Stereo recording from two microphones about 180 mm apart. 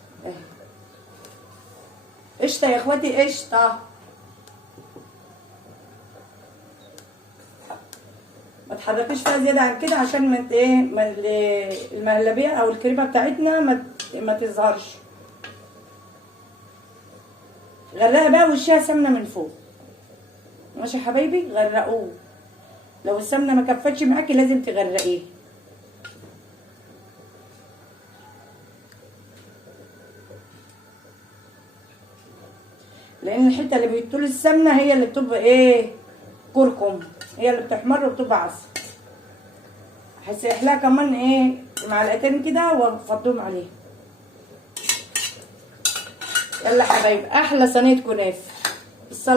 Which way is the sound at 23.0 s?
30° right (ahead or behind).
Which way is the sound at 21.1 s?
20° right (ahead or behind).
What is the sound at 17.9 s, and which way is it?
Speech, 30° right (ahead or behind).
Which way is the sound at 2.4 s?
30° right (ahead or behind).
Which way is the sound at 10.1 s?
30° right (ahead or behind).